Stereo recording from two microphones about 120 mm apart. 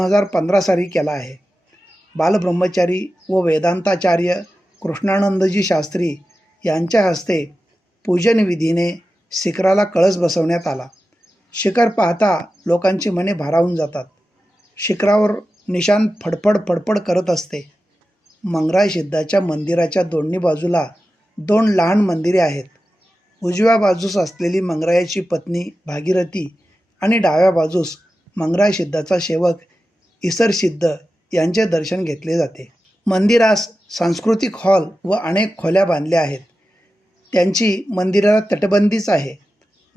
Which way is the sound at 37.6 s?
5° left (ahead or behind).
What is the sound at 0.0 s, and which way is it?
Speech, 5° left (ahead or behind).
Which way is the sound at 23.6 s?
5° left (ahead or behind).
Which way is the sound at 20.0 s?
15° left (ahead or behind).